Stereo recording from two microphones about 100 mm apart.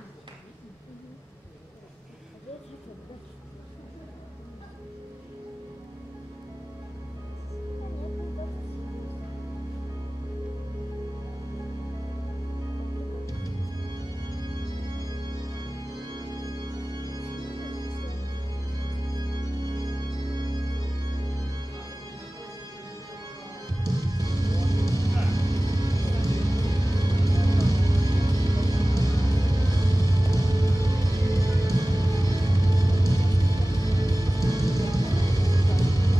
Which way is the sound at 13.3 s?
45° right (ahead or behind).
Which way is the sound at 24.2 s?
45° right (ahead or behind).